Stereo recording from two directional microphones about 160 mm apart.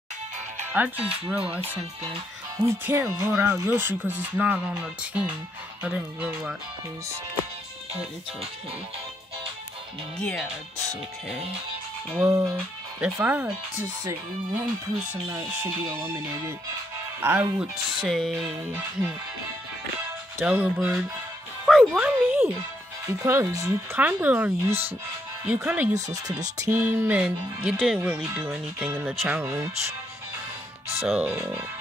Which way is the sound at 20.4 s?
10° right (ahead or behind).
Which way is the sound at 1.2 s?
35° right (ahead or behind).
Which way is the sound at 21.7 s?
5° right (ahead or behind).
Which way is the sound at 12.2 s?
15° right (ahead or behind).